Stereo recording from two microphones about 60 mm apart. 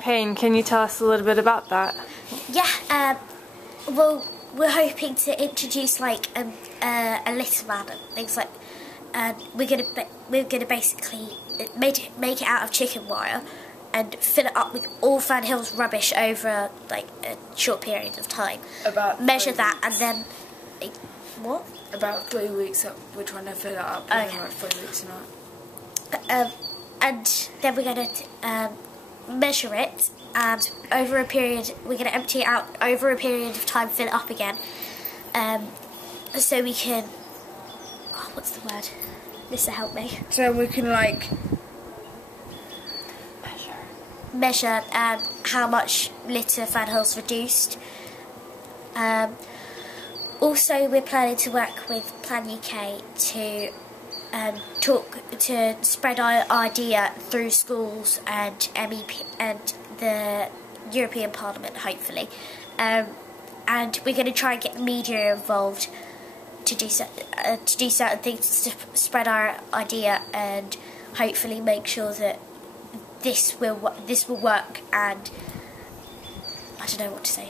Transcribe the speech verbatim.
Payne, can you tell us a little bit about that? Yeah, um, well, we're hoping to introduce like um, uh, a little man and things like. And um, we're gonna we're gonna basically make it, make it out of chicken wire, and fill it up with all Fan Hill's rubbish over like a short period of time. About measure that weeks. And then like, what? About three weeks. That we're trying to fill it up. Okay. Like three weeks tonight. Um, and then we're gonna um, measure it, and over a period we're gonna empty it out over a period of time, fill it up again, um, so we can. Oh, what's the word? Mister help me. So we can like measure, measure um, how much litter Fan Hill's reduced. Um, also, we're planning to work with Plan U K to um, talk to spread our idea through schools and M E P and the European Parliament, hopefully. Um, and we're going to try and get the media involved. To do uh, to do certain things to spread our idea and hopefully make sure that this will this will work, and I don't know what to say.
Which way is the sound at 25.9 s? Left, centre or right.
Centre.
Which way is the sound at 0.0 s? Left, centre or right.
Centre.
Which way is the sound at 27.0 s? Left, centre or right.
Centre.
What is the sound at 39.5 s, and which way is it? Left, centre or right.
A woman's voice, centre.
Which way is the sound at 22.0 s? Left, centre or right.
Centre.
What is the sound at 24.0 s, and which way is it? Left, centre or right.
A woman's voice, centre.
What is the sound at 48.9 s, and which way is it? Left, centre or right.
Speech, centre.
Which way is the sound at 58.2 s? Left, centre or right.
Centre.